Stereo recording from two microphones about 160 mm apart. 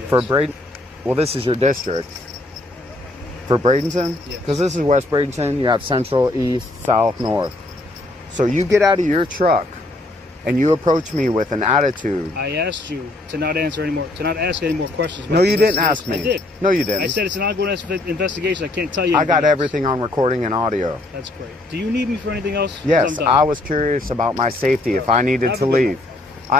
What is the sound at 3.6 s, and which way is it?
Speech, 45° right (ahead or behind).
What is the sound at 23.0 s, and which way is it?
Speech, 55° right (ahead or behind).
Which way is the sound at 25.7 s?
65° right (ahead or behind).